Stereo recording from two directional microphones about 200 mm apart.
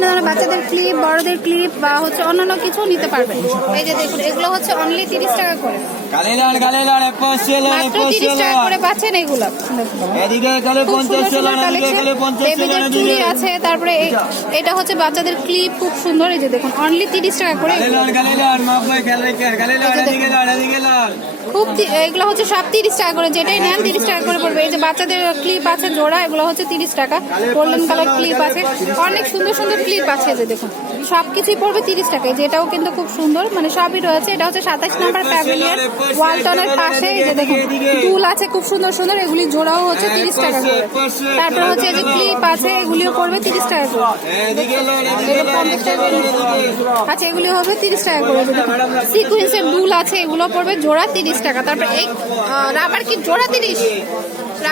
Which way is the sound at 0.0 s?
10° right (ahead or behind).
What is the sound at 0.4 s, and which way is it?
Speech, 15° right (ahead or behind).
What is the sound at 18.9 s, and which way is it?
A man's voice, 55° left (ahead or behind).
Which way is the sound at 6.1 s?
35° left (ahead or behind).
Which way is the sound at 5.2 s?
10° right (ahead or behind).